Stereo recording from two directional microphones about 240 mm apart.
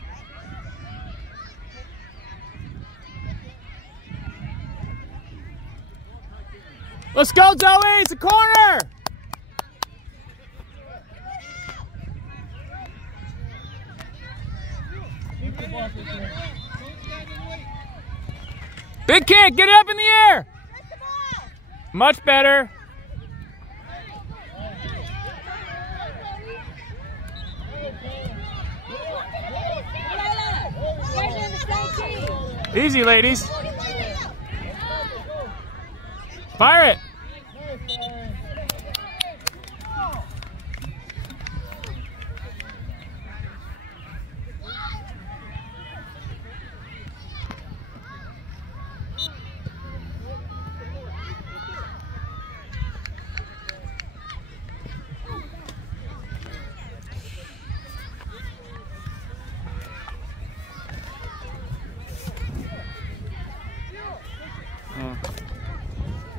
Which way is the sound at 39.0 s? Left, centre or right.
Left.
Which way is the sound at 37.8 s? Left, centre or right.
Left.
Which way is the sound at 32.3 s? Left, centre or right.
Left.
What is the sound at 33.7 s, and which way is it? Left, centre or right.
Run, left.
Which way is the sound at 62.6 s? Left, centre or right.
Left.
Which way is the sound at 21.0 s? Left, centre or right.
Left.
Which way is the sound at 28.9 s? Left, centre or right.
Left.